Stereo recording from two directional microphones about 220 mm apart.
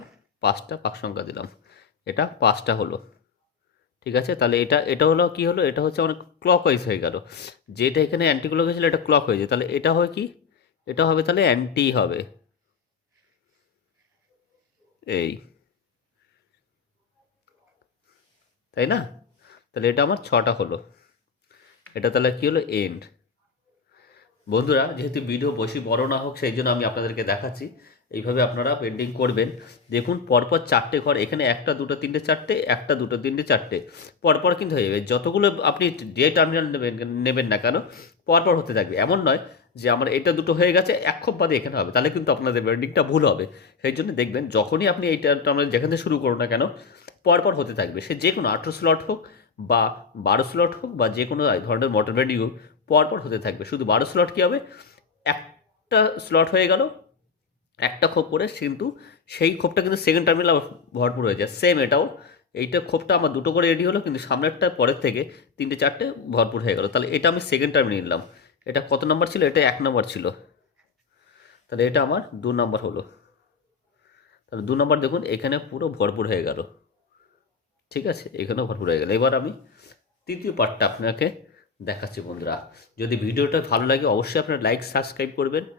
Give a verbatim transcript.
পাঁচটা পাক সংখ্যা দিলাম, এটা পাঁচটা হলো। ঠিক আছে, তাহলে এটা এটা হলো কি হলো, এটা হচ্ছে অনেক ক্লক ওয়াইজ হয়ে গেল। যেটা এখানে অ্যান্টি ক্লক হয়েছিল এটা ক্লক হয়েছে, তাহলে এটা হয় কি, এটা হবে তাহলে অ্যান্টি হবে এই, তাই না? তাহলে এটা আমার ছটা হলো, এটা তাহলে কি হলো এন্ড। বন্ধুরা যেহেতু ভিডিও বেশি বড় না হোক সেই জন্য আমি আপনাদেরকে দেখাচ্ছি, এইভাবে আপনারা পেন্টিং করবেন। দেখুন পরপর চারটে ঘর, এখানে একটা দুটো তিনটে চারটে, একটা দুটো তিনটে চারটে, পরপর কিন্তু হয়ে যাবে। যতগুলো আপনি যে টার্মিনাল নেবেন নেবেন না কেন পরপর হতে থাকবে। এমন নয় যে আমার এটা দুটো হয়ে গেছে এক খোপ বাদে এখানে হবে, তাহলে কিন্তু আপনাদের পেন্টিংটা ভুল হবে। সেই জন্য দেখবেন যখনই আপনি এইটা টার্মিনাল যেখান থেকে শুরু করুন না কেন পরপর হতে থাকবে, সে যে কোনো আঠেরো স্লট হোক বা বারো স্লট হোক বা যে কোনো ধরনের মোটর পেন্টিং হোক পরপর হতে থাকবে। শুধু বারো স্লট কী হবে, একটা স্লট হয়ে গেল একটা খোপ করে, কিন্তু সেই খোপটা কিন্তু সেকেন্ড টার্মিনাল ভরপুর হয়ে যায়। সেম এটাও, এইটা খোপটা আমার দুটো করে রেডি হলো, কিন্তু সামনেরটা পরের থেকে তিনটে চারটে ভরপুর হয়ে গেল। তাহলে এটা আমি সেকেন্ড টার্মিনাল নিলাম, এটা কত নাম্বার ছিল, এটা এক নাম্বার ছিল, তাহলে এটা আমার দু নাম্বার হলো। তাহলে দু নাম্বার দেখুন এখানে পুরো ভরপুর হয়ে গেল। ঠিক আছে, এখানেও ভরপুর হয়ে গেল। এবার আমি তৃতীয় পার্টটা আপনাকে দেখাচ্ছি। বন্ধুরা যদি ভিডিওটা ভালো লাগে অবশ্যই আপনারা লাইক সাবস্ক্রাইব করবেন।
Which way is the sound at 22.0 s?
45° left (ahead or behind).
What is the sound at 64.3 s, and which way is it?
Speech, 50° left (ahead or behind).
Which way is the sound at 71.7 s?
50° left (ahead or behind).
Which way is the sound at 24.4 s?
50° left (ahead or behind).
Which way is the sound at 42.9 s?
50° left (ahead or behind).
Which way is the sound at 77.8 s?
50° left (ahead or behind).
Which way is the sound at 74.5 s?
50° left (ahead or behind).